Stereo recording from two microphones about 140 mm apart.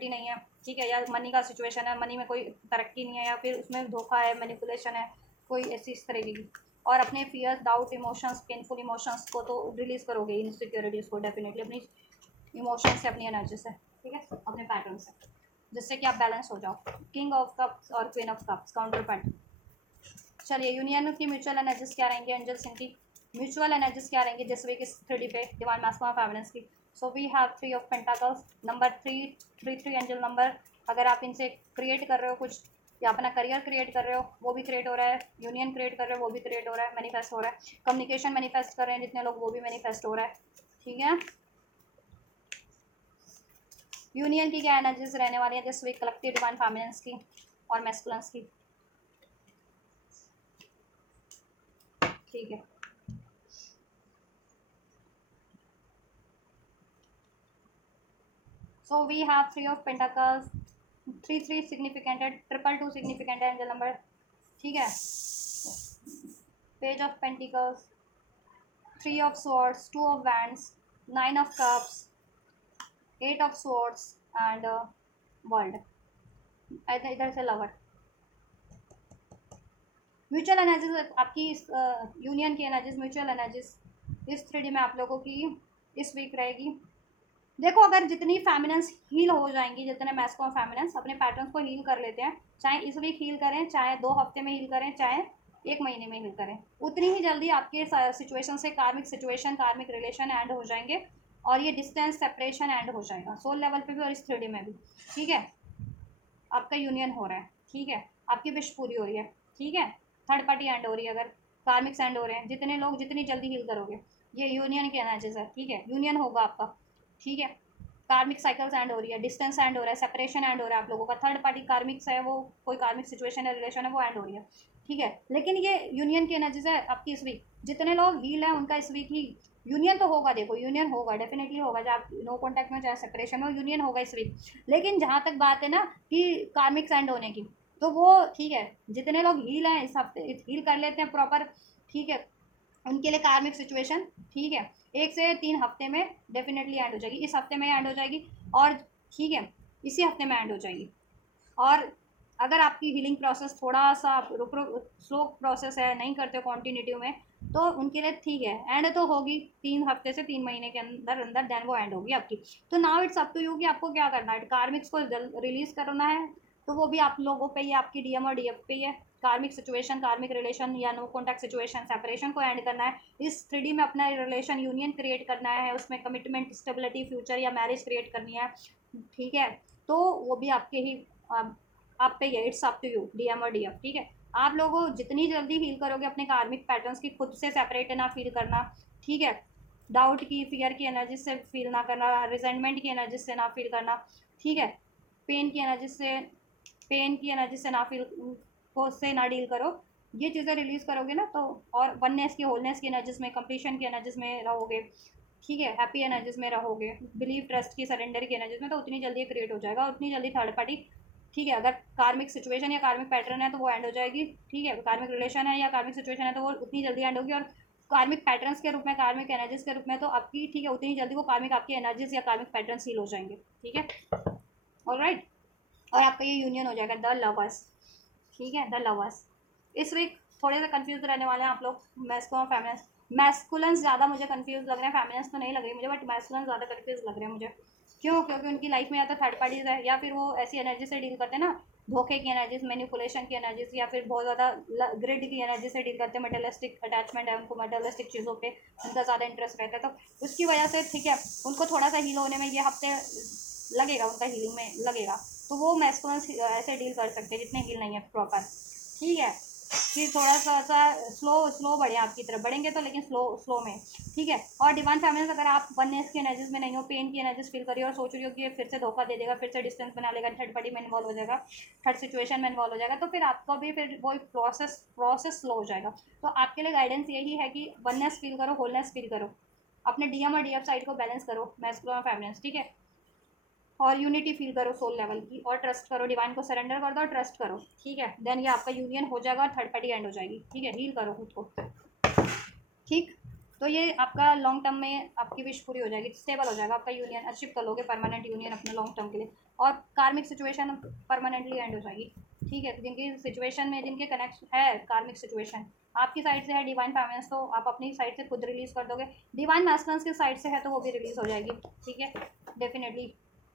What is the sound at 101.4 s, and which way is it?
A woman's voice, 50° right (ahead or behind).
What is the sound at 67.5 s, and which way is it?
A woman's voice, 40° right (ahead or behind).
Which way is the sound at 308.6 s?
35° right (ahead or behind).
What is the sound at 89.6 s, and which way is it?
A woman's voice, 40° right (ahead or behind).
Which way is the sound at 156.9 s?
40° right (ahead or behind).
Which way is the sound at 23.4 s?
35° right (ahead or behind).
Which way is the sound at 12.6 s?
35° right (ahead or behind).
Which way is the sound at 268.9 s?
45° right (ahead or behind).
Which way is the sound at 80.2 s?
35° right (ahead or behind).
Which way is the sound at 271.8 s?
45° right (ahead or behind).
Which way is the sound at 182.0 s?
40° right (ahead or behind).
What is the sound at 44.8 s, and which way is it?
A woman's voice, 35° right (ahead or behind).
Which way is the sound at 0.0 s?
40° right (ahead or behind).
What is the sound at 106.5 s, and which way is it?
A woman's voice, 45° right (ahead or behind).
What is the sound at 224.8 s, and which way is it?
A woman's voice, 55° right (ahead or behind).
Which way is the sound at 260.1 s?
45° right (ahead or behind).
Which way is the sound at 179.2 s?
40° right (ahead or behind).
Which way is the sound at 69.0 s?
40° right (ahead or behind).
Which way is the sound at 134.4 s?
50° right (ahead or behind).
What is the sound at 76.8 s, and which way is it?
A woman's voice, 40° right (ahead or behind).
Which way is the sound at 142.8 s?
50° right (ahead or behind).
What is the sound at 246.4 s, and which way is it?
Speech, 45° right (ahead or behind).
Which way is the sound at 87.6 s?
35° right (ahead or behind).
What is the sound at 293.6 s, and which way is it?
A woman's voice, 45° right (ahead or behind).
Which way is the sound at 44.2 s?
35° right (ahead or behind).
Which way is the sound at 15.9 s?
40° right (ahead or behind).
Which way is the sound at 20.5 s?
35° right (ahead or behind).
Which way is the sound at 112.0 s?
45° right (ahead or behind).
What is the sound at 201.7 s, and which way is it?
A woman's voice, 55° right (ahead or behind).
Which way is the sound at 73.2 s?
40° right (ahead or behind).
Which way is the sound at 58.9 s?
40° right (ahead or behind).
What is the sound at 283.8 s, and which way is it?
A woman's voice, 40° right (ahead or behind).